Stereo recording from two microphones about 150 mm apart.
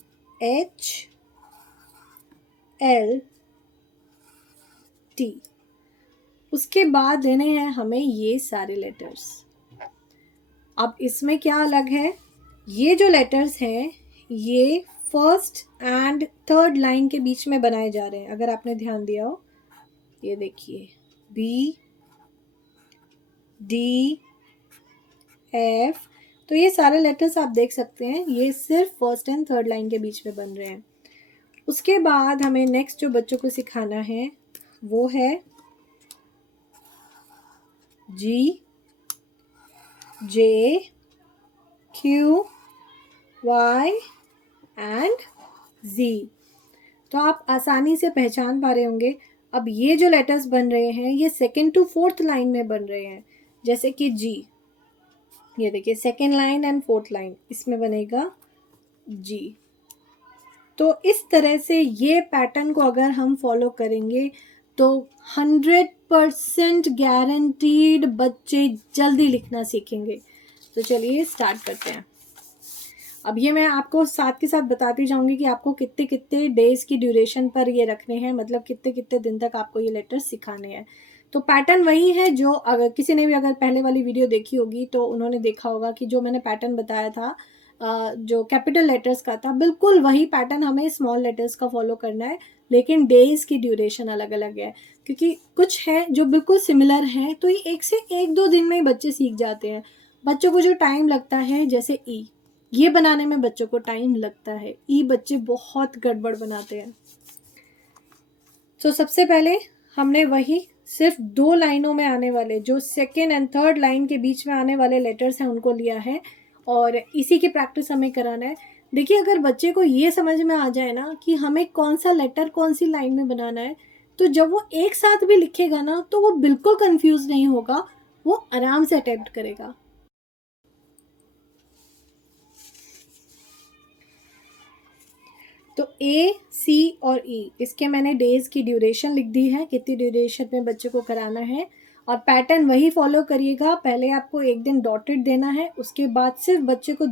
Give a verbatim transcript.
H L T। उसके बाद देने हैं हमें ये सारे लेटर्स। अब इसमें क्या अलग है, ये जो लेटर्स हैं ये फर्स्ट एंड थर्ड लाइन के बीच में बनाए जा रहे हैं। अगर आपने ध्यान दिया हो, ये देखिए B D F, तो ये सारे लेटर्स आप देख सकते हैं ये सिर्फ फर्स्ट एंड थर्ड लाइन के बीच में बन रहे हैं। उसके बाद हमें नेक्स्ट जो बच्चों को सिखाना है वो है G J Q Y and Z। तो आप आसानी से पहचान पा रहे होंगे। अब ये जो लेटर्स बन रहे हैं ये सेकेंड टू फोर्थ लाइन में बन रहे हैं, जैसे कि G, ये देखिए second line and fourth line, इसमें बनेगा G। तो इस तरह से ये पैटर्न को अगर हम फॉलो करेंगे तो हंड्रेड परसेंट गारंटीड बच्चे जल्दी लिखना सीखेंगे। तो चलिए स्टार्ट करते हैं। अब ये मैं आपको साथ के साथ बताती जाऊंगी कि आपको कितने कितने डेज की ड्यूरेशन पर ये रखने हैं, मतलब कितने कितने दिन तक आपको ये लेटर्स सिखाने हैं। तो पैटर्न वही है जो, अगर किसी ने भी अगर पहले वाली वीडियो देखी होगी तो उन्होंने देखा होगा कि जो मैंने पैटर्न बताया था जो कैपिटल लेटर्स का था, बिल्कुल वही पैटर्न हमें स्मॉल लेटर्स का फॉलो करना है, लेकिन डेज की ड्यूरेशन अलग अलग है। क्योंकि कुछ है जो बिल्कुल सिमिलर हैं तो ये एक से एक दो दिन में ही बच्चे सीख जाते हैं। बच्चों को जो टाइम लगता है, जैसे ई, ये बनाने में बच्चों को टाइम लगता है। ई बच्चे बहुत गड़बड़ बनाते हैं। तो सबसे पहले हमने वही सिर्फ दो लाइनों में आने वाले, जो सेकेंड एंड थर्ड लाइन के बीच में आने वाले लेटर्स हैं, उनको लिया है और इसी की प्रैक्टिस हमें कराना है। देखिए अगर बच्चे को ये समझ में आ जाए ना कि हमें कौन सा लेटर कौन सी लाइन में बनाना है, तो जब वो एक साथ भी लिखेगा ना तो वो बिल्कुल कंफ्यूज नहीं होगा, वो आराम से अटेम्प्ट करेगा। तो ए, सी और ई, इसके मैंने डेज की ड्यूरेशन लिख दी है, कितनी ड्यूरेशन में बच्चे को कराना है। और पैटर्न वही फॉलो करिएगा। पहले आपको एक दिन डॉटेड देना है, उसके बाद सिर्फ बच्चे को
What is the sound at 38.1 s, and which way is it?
A woman's voice, 50° left (ahead or behind).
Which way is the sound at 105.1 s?
45° left (ahead or behind).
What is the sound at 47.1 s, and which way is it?
Speech, 50° left (ahead or behind).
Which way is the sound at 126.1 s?
50° left (ahead or behind).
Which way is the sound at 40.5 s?
50° left (ahead or behind).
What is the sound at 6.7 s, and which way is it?
A woman's voice, 50° left (ahead or behind).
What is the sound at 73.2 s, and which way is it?
Speech, 45° left (ahead or behind).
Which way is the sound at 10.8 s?
45° left (ahead or behind).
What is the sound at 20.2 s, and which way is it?
A woman's voice, 50° left (ahead or behind).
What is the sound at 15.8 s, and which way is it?
Speech, 60° left (ahead or behind).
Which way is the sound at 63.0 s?
55° left (ahead or behind).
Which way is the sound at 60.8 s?
50° left (ahead or behind).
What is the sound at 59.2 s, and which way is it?
Speech, 45° left (ahead or behind).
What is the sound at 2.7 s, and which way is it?
A woman's voice, 55° left (ahead or behind).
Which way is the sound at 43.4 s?
55° left (ahead or behind).